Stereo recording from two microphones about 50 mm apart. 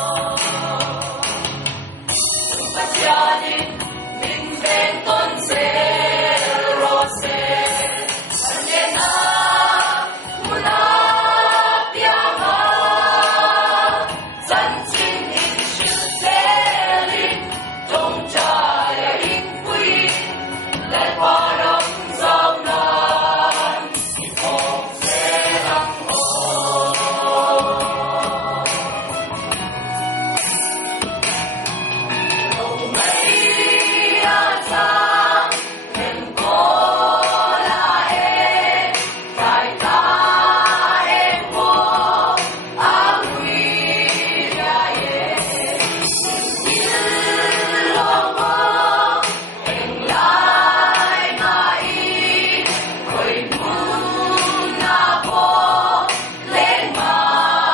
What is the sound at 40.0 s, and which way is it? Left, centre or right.
Choir, centre.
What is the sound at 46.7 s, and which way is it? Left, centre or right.
Music, left.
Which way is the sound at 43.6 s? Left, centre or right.
Left.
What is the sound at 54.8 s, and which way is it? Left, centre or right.
Choir, centre.